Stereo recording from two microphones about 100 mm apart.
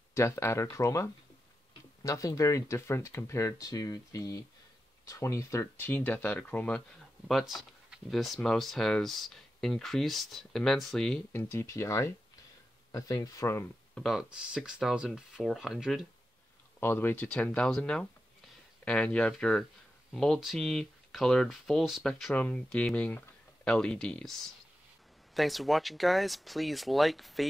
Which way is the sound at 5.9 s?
15° left (ahead or behind).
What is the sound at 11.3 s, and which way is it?
Speech, 30° left (ahead or behind).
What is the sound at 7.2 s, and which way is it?
Speech, centre (ahead or behind).